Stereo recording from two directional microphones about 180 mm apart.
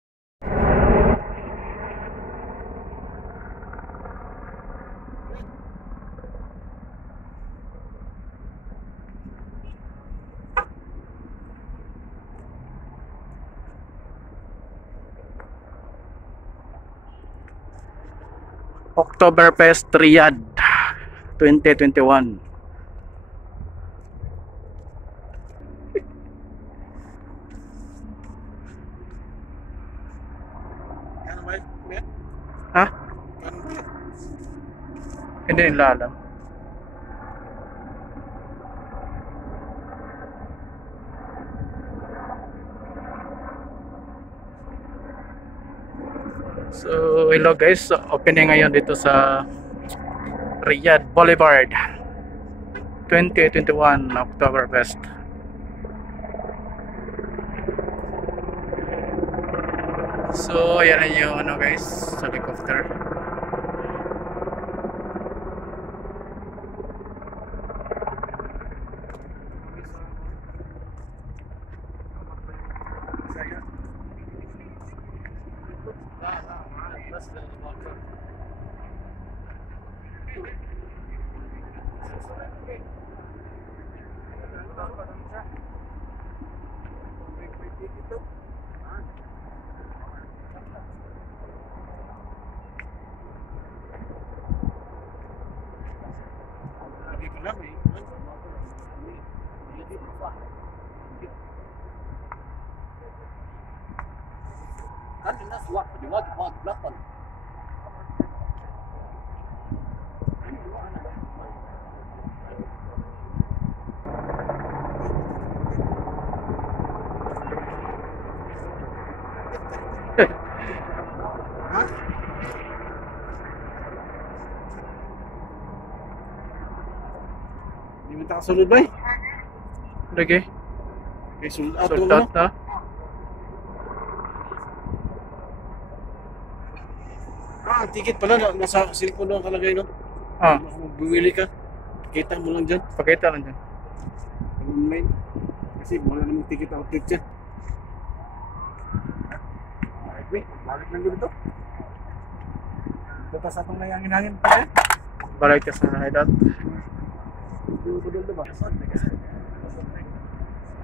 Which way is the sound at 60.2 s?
5° left (ahead or behind).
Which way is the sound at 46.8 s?
Centre (ahead or behind).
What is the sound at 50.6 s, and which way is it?
Speech, 5° left (ahead or behind).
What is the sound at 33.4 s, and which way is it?
Vehicle, 50° left (ahead or behind).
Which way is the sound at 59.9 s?
15° right (ahead or behind).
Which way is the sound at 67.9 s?
45° right (ahead or behind).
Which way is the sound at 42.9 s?
5° left (ahead or behind).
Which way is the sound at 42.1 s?
5° left (ahead or behind).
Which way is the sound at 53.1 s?
10° left (ahead or behind).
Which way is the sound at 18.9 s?
5° left (ahead or behind).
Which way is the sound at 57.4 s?
50° right (ahead or behind).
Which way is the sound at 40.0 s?
5° left (ahead or behind).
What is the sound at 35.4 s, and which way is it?
Speech, 5° right (ahead or behind).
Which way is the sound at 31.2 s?
45° left (ahead or behind).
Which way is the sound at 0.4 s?
50° right (ahead or behind).